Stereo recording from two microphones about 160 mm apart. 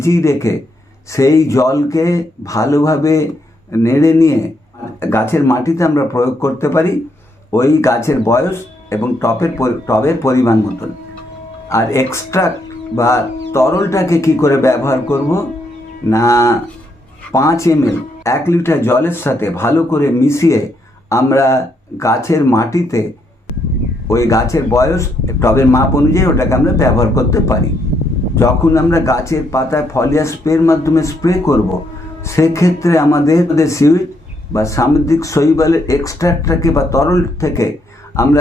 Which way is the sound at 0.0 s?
15° left (ahead or behind).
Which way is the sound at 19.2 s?
15° left (ahead or behind).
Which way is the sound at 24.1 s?
20° left (ahead or behind).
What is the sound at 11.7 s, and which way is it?
Speech, 15° left (ahead or behind).